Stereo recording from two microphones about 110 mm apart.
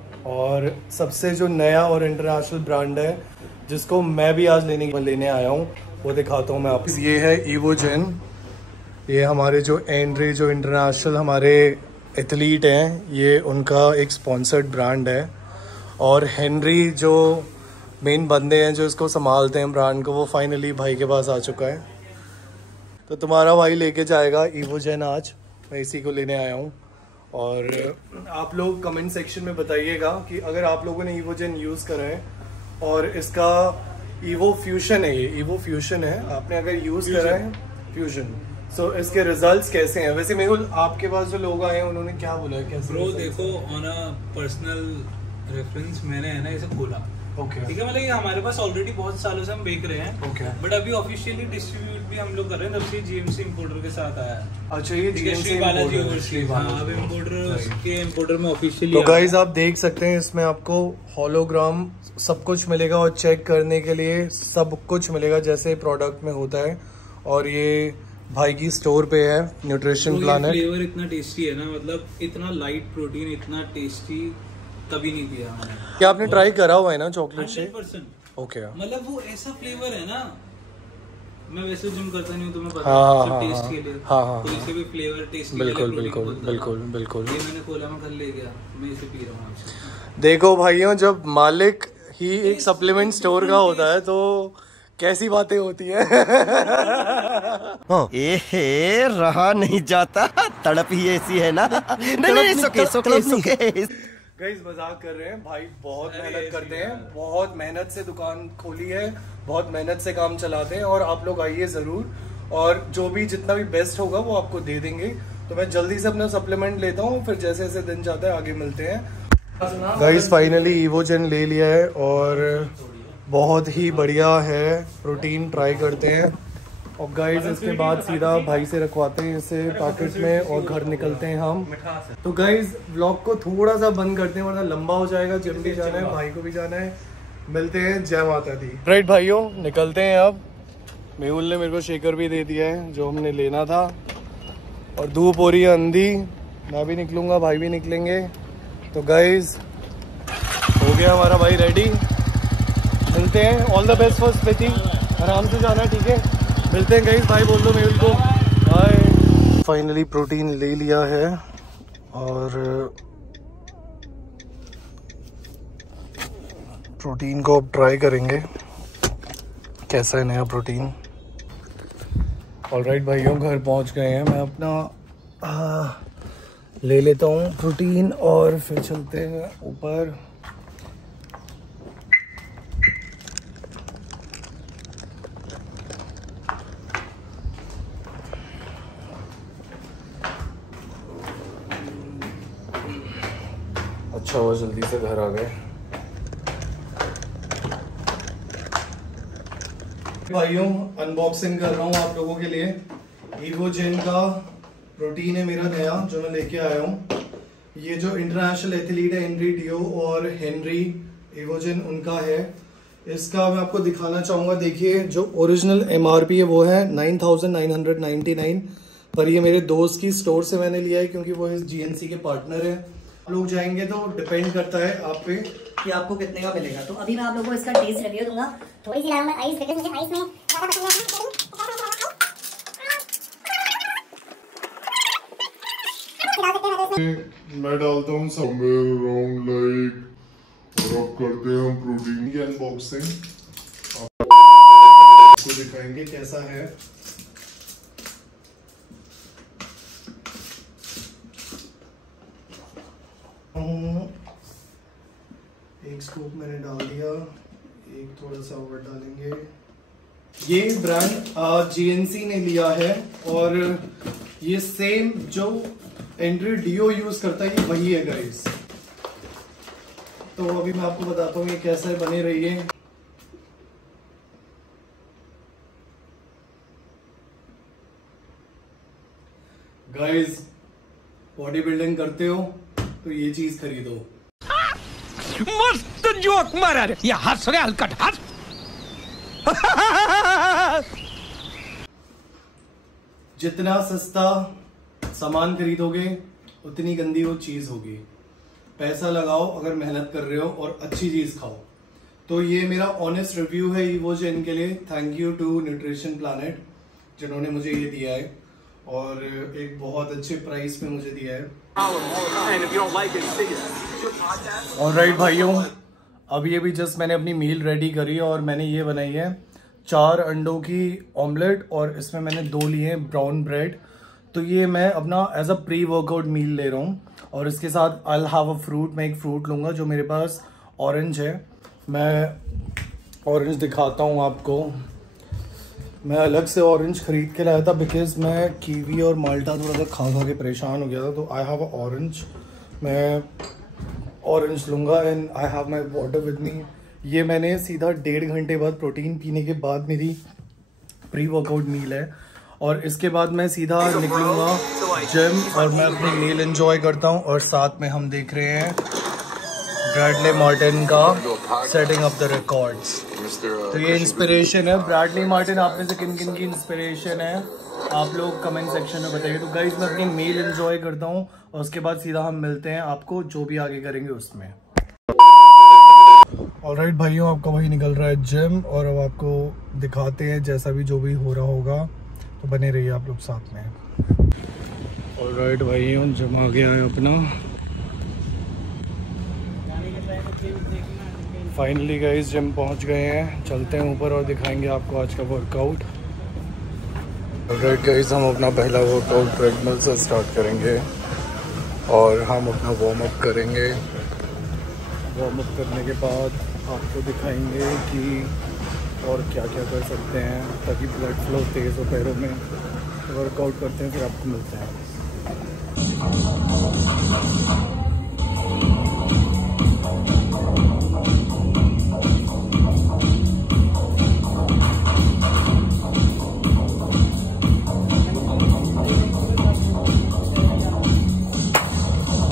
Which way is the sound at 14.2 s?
35° right (ahead or behind).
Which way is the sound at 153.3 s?
10° right (ahead or behind).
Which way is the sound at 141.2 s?
10° right (ahead or behind).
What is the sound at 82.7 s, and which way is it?
A man's voice, 55° right (ahead or behind).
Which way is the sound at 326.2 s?
30° right (ahead or behind).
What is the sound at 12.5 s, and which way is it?
Speech, 55° right (ahead or behind).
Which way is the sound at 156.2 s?
45° left (ahead or behind).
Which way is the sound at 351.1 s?
15° right (ahead or behind).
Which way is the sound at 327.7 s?
10° right (ahead or behind).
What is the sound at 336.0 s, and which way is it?
Speech, 30° right (ahead or behind).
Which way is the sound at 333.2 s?
35° right (ahead or behind).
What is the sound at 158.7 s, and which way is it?
Motorcycle, centre (ahead or behind).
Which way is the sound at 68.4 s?
25° right (ahead or behind).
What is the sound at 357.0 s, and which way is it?
Speech, 20° right (ahead or behind).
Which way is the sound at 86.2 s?
50° right (ahead or behind).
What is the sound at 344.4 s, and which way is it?
Speech, 10° right (ahead or behind).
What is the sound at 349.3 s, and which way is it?
Speech, 30° right (ahead or behind).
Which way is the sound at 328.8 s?
20° right (ahead or behind).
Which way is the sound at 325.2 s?
5° right (ahead or behind).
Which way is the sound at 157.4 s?
20° left (ahead or behind).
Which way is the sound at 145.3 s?
5° left (ahead or behind).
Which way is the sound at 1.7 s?
5° left (ahead or behind).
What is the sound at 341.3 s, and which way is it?
Speech, centre (ahead or behind).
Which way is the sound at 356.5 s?
5° right (ahead or behind).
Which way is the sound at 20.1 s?
45° right (ahead or behind).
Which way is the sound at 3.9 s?
10° left (ahead or behind).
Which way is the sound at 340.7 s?
10° right (ahead or behind).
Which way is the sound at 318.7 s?
20° right (ahead or behind).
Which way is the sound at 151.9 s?
40° left (ahead or behind).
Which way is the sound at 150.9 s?
20° right (ahead or behind).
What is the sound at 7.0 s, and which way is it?
Speech, 20° right (ahead or behind).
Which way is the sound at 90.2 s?
30° right (ahead or behind).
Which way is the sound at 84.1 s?
50° right (ahead or behind).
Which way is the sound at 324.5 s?
25° right (ahead or behind).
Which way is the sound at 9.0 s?
30° right (ahead or behind).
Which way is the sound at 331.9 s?
35° right (ahead or behind).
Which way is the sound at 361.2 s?
5° right (ahead or behind).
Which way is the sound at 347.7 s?
20° right (ahead or behind).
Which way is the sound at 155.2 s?
Centre (ahead or behind).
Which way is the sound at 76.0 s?
45° right (ahead or behind).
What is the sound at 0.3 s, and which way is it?
A man's voice, 10° left (ahead or behind).